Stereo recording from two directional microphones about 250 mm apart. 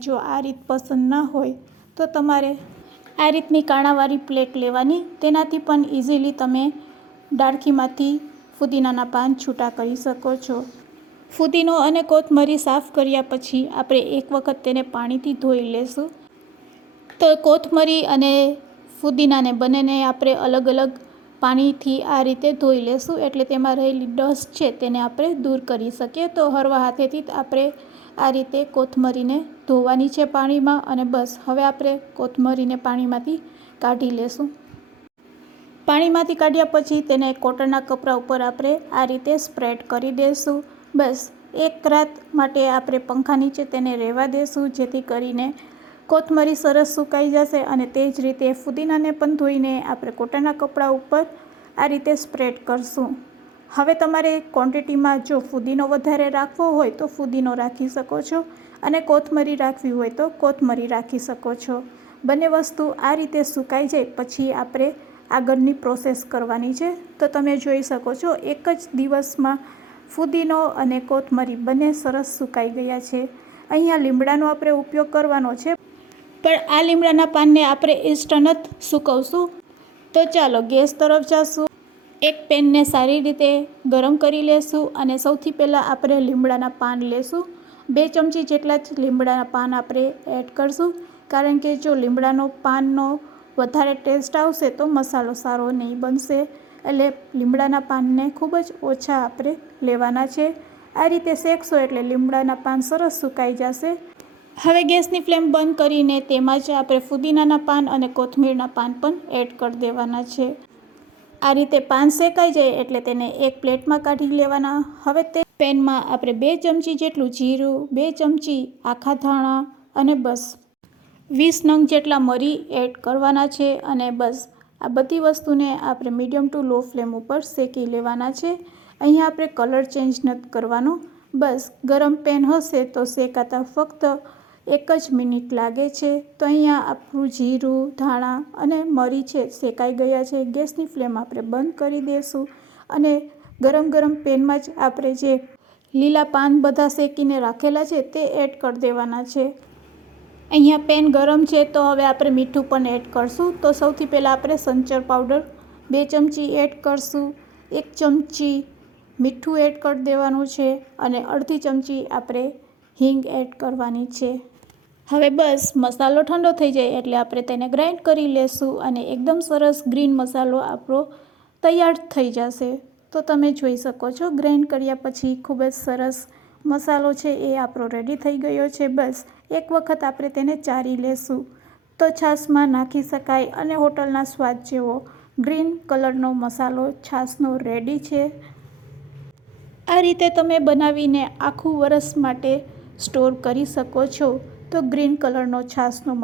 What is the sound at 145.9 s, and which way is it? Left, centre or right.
A woman's voice, right.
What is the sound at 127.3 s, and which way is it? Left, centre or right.
A woman's voice, centre.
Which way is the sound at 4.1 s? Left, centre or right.
Right.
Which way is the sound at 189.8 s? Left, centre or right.
Right.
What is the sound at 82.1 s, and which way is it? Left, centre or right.
A woman's voice, right.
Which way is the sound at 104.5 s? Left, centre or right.
Right.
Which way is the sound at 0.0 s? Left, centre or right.
Right.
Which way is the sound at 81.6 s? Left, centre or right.
Right.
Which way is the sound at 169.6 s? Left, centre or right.
Right.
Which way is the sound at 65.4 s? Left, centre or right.
Centre.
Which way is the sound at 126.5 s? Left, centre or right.
Centre.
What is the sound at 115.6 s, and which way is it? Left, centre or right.
A woman's voice, right.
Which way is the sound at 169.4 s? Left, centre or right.
Centre.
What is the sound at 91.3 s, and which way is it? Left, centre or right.
A woman's voice, centre.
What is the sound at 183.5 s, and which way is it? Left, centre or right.
A woman's voice, centre.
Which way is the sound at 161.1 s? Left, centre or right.
Centre.